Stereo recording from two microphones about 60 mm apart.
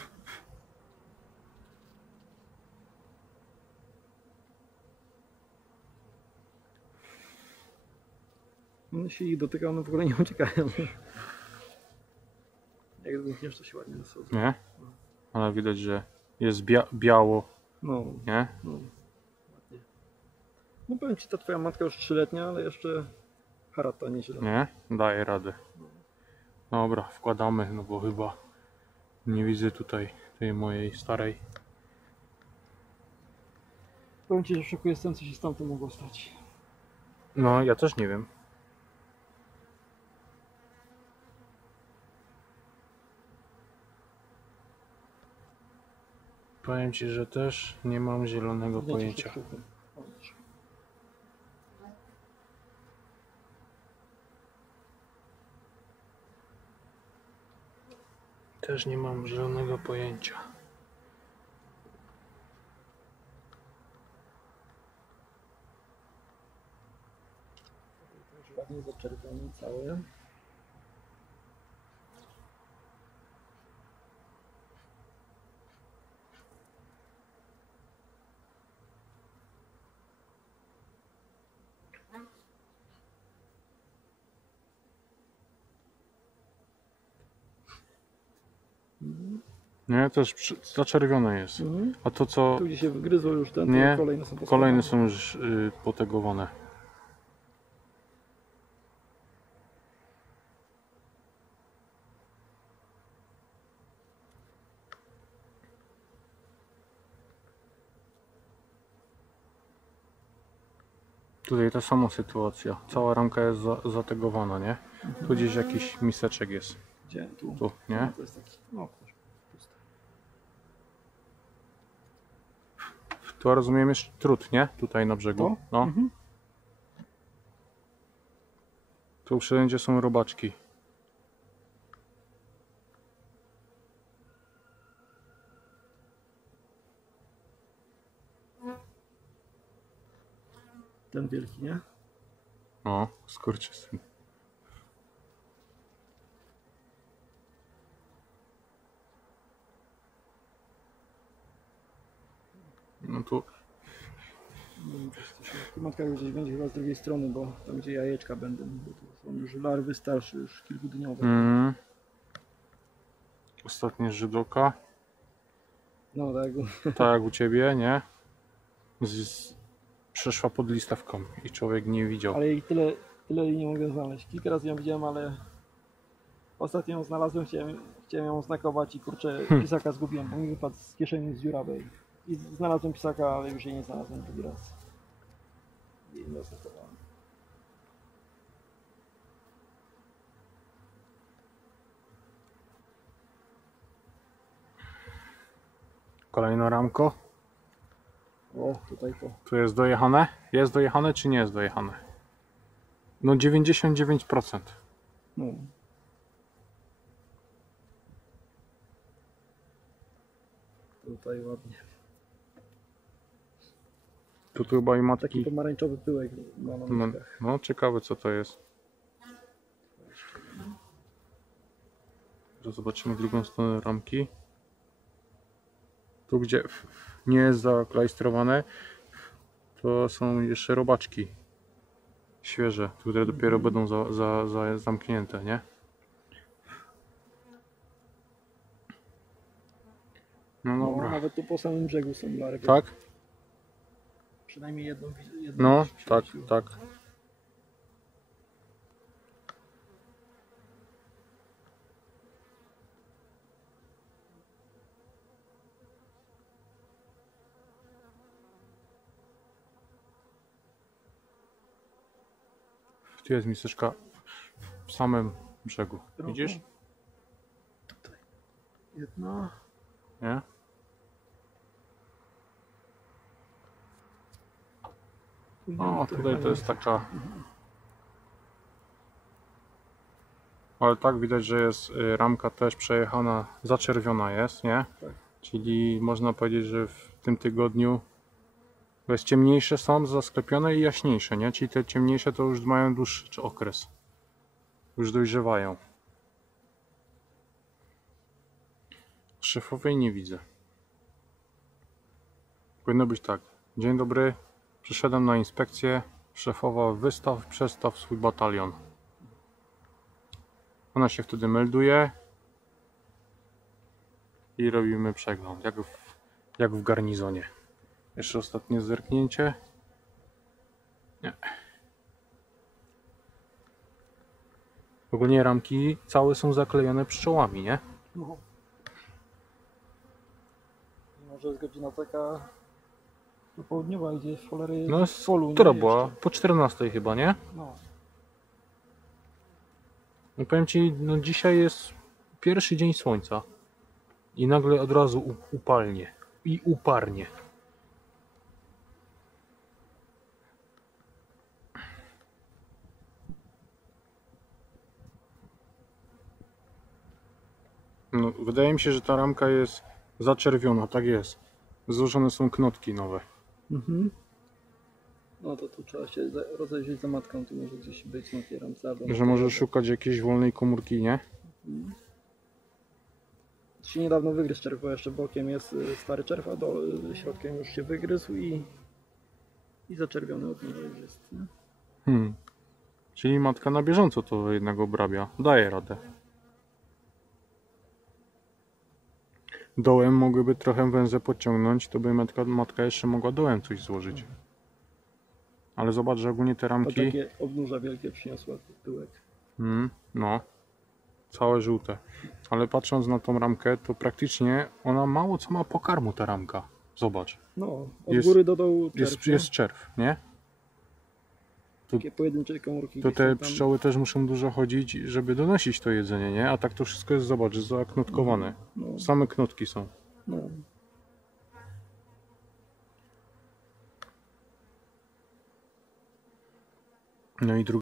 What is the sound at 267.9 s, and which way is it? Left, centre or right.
Insect, right.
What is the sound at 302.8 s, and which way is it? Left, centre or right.
Speech, right.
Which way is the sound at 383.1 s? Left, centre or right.
Right.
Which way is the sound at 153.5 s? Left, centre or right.
Right.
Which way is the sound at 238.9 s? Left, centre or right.
Right.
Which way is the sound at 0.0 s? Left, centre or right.
Right.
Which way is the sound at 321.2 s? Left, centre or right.
Right.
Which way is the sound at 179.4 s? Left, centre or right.
Right.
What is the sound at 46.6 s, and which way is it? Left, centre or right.
Speech, right.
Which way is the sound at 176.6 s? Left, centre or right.
Centre.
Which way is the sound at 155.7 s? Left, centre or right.
Right.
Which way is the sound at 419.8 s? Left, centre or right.
Centre.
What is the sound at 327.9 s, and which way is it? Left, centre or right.
Bee, centre.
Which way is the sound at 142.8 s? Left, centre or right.
Right.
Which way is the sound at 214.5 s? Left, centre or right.
Right.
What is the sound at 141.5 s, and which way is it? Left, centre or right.
Speech, right.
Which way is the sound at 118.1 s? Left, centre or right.
Centre.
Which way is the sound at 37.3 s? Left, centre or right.
Right.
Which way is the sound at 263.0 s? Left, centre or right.
Right.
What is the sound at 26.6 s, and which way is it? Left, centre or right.
Speech, right.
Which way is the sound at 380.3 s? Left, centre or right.
Right.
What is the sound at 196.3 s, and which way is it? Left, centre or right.
Speech, right.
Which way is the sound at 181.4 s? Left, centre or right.
Centre.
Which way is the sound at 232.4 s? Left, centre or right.
Right.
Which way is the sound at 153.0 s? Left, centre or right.
Right.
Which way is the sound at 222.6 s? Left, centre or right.
Right.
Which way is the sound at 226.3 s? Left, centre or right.
Right.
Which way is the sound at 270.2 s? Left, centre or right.
Right.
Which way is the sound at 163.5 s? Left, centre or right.
Right.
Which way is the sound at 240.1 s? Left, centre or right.
Right.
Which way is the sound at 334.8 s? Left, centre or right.
Right.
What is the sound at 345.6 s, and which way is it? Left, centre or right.
Speech, right.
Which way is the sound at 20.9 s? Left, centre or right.
Right.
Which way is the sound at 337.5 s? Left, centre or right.
Centre.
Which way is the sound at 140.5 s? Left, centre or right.
Right.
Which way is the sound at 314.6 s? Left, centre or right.
Right.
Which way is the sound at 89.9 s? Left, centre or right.
Right.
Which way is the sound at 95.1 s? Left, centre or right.
Right.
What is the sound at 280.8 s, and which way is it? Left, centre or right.
Speech, right.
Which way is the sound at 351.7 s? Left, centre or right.
Right.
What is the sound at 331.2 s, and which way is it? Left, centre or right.
Speech, centre.